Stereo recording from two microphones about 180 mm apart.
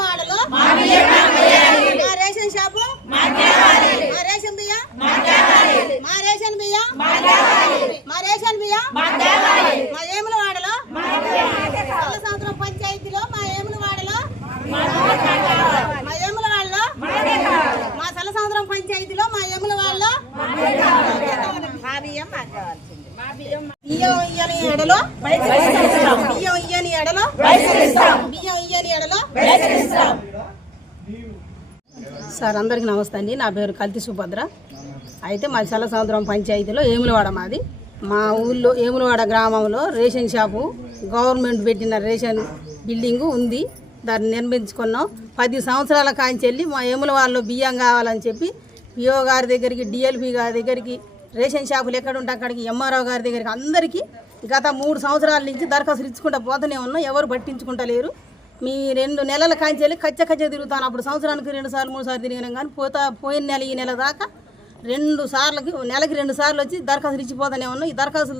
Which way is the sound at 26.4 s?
Centre (ahead or behind).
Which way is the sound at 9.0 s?
Centre (ahead or behind).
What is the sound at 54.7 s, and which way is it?
Speech, 5° left (ahead or behind).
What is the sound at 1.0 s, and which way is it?
Crowd, 40° left (ahead or behind).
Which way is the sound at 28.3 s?
30° left (ahead or behind).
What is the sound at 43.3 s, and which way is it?
A woman's voice, centre (ahead or behind).